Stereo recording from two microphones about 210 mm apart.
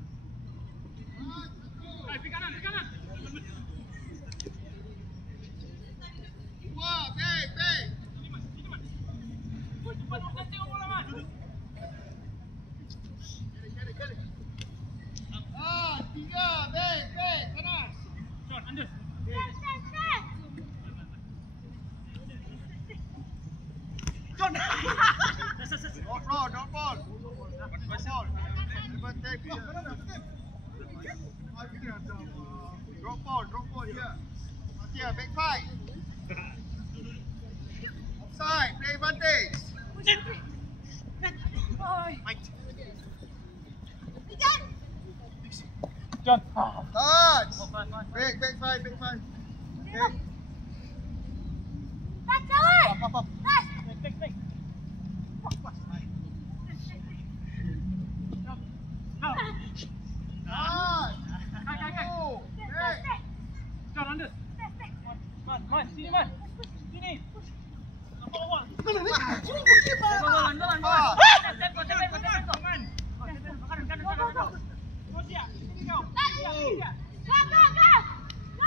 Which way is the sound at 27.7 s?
45° left (ahead or behind).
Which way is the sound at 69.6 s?
10° right (ahead or behind).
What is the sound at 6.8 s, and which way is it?
Vehicle, centre (ahead or behind).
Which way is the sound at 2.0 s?
10° left (ahead or behind).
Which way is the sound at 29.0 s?
Centre (ahead or behind).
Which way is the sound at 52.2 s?
15° right (ahead or behind).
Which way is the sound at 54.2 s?
40° left (ahead or behind).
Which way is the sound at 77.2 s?
35° right (ahead or behind).